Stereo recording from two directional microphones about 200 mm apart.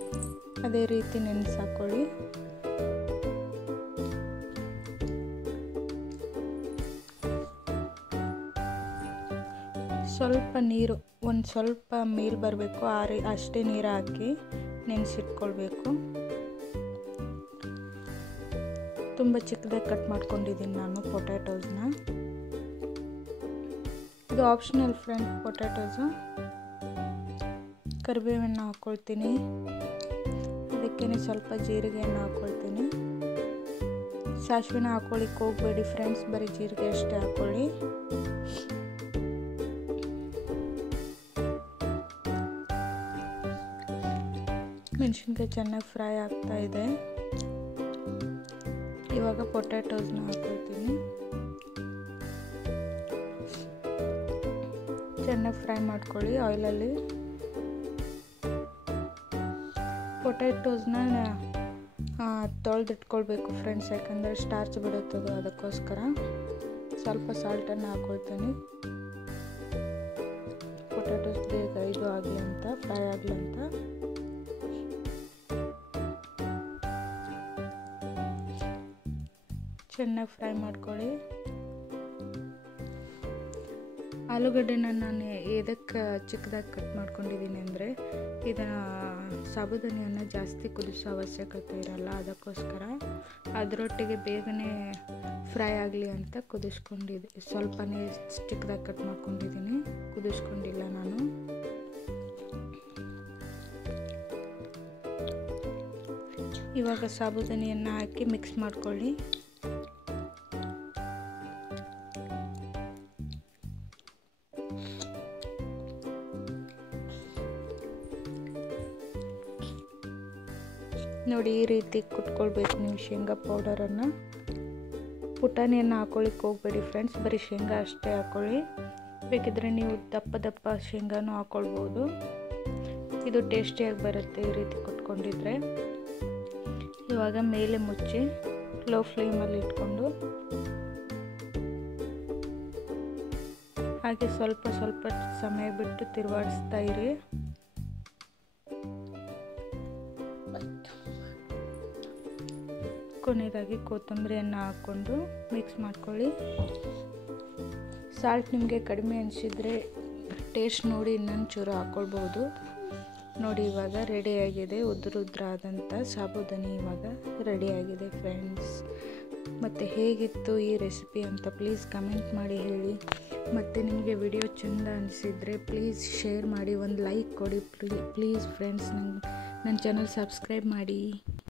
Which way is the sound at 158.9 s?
Centre (ahead or behind).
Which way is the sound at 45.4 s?
Centre (ahead or behind).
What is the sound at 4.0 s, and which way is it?
Music, centre (ahead or behind).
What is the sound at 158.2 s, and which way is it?
Speech, centre (ahead or behind).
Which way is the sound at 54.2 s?
Centre (ahead or behind).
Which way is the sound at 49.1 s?
5° left (ahead or behind).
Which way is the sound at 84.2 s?
15° left (ahead or behind).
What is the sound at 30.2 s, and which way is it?
Music, centre (ahead or behind).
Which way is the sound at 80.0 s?
5° left (ahead or behind).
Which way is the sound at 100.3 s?
10° left (ahead or behind).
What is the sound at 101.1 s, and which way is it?
Music, centre (ahead or behind).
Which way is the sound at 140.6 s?
Centre (ahead or behind).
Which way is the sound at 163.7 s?
5° left (ahead or behind).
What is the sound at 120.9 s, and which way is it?
Speech, centre (ahead or behind).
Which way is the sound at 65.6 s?
15° right (ahead or behind).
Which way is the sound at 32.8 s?
Centre (ahead or behind).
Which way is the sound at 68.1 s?
5° left (ahead or behind).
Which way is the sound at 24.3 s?
Centre (ahead or behind).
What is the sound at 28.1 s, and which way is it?
Speech, centre (ahead or behind).